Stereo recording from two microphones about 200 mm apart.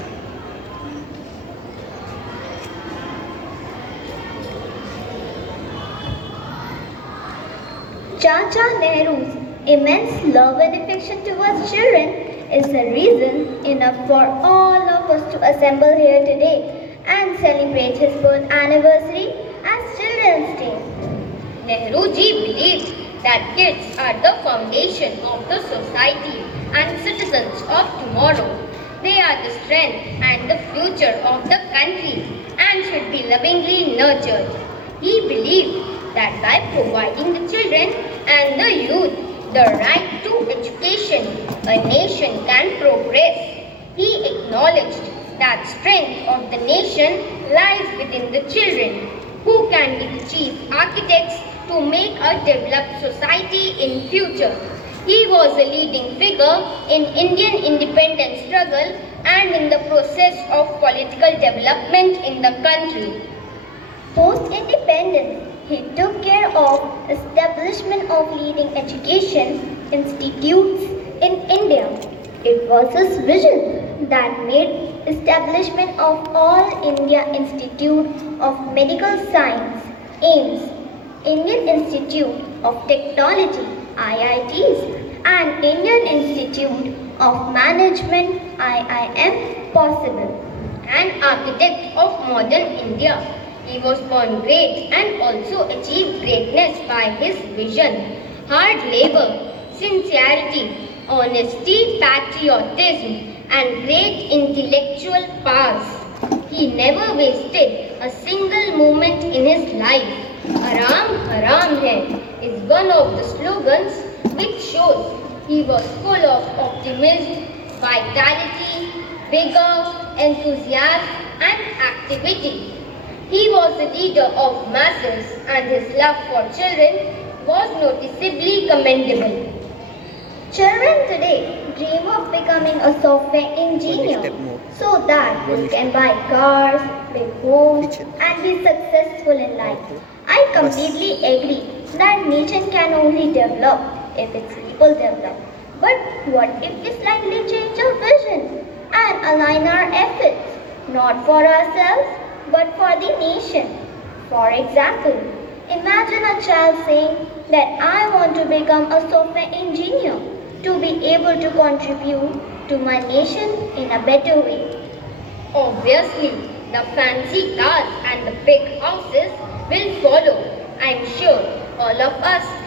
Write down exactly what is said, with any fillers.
Chacha Nehru's immense love and affection towards children is the reason enough for all of us to assemble here today and celebrate his birth anniversary as Children's Day. Nehru ji believed that kids are the foundation of the society and citizens of tomorrow. They are the strength and the future of the country and should be lovingly nurtured. He believed that by providing the children and the youth the right to education, a nation can progress. He acknowledged that strength of the nation lies within the children, who can be the chief architects to make a developed society in future. He was a leading figure in Indian independence struggle and in the process of political development in the country. Post-independence, he took care of establishment of leading education institutes in India. It was his vision that made establishment of All India Institute of Medical Science, AIIMS, Indian Institute of Technology, I I Ts, and Indian Institute of Management, I I M, possible. An architect of modern India, he was born great and also achieved greatness by his vision. Hard labor, sincerity, honesty, patriotism, and great intellectual powers. He never wasted a single moment in his life. Aram Haram Hai is one of the slogans which shows he was full of optimism, vitality, vigor, enthusiasm, and activity. He was a leader of masses and his love for children was noticeably commendable. Children today dream of becoming a software engineer so that they can buy cars, build homes, and be successful in life. I completely agree that nation can only develop if its people develop. But what if we slightly change our vision and align our efforts, not for ourselves, but for the nation? For example, imagine a child saying that I want to become a software engineer to be able to contribute to my nation in a better way. Obviously, the fancy cars and the big houses will follow. I'm sure all of us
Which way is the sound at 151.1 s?
55° left (ahead or behind).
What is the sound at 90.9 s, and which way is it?
A woman's voice, 55° left (ahead or behind).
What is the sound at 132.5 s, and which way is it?
A child's voice, 50° left (ahead or behind).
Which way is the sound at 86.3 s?
50° left (ahead or behind).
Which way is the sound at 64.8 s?
50° left (ahead or behind).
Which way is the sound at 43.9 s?
50° left (ahead or behind).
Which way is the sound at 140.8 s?
55° left (ahead or behind).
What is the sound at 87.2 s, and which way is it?
A woman's voice, 50° left (ahead or behind).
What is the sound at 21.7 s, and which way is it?
A woman's voice, 50° left (ahead or behind).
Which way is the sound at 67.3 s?
50° left (ahead or behind).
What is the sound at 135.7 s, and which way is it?
A child's voice, 55° left (ahead or behind).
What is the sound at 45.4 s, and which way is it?
A woman's voice, 55° left (ahead or behind).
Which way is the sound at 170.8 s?
55° left (ahead or behind).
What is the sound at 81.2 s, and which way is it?
A woman's voice, 50° left (ahead or behind).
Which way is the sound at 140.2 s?
55° left (ahead or behind).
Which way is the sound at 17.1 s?
50° left (ahead or behind).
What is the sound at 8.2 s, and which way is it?
A woman's voice, 50° left (ahead or behind).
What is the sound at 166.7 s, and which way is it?
A woman's voice, 55° left (ahead or behind).